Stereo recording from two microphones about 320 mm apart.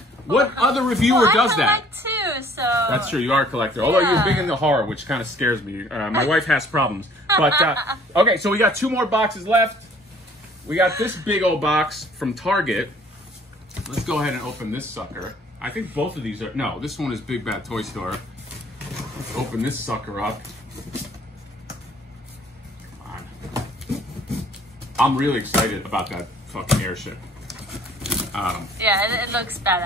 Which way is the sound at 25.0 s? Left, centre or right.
Centre.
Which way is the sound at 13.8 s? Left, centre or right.
Centre.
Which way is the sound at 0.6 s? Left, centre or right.
Centre.